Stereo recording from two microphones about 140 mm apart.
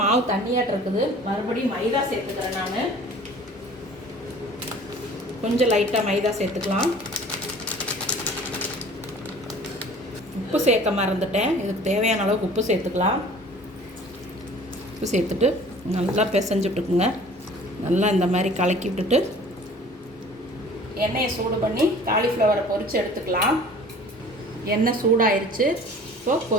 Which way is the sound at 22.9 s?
90° right.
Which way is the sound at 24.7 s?
90° right.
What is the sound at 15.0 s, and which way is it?
A woman's voice, 55° right (ahead or behind).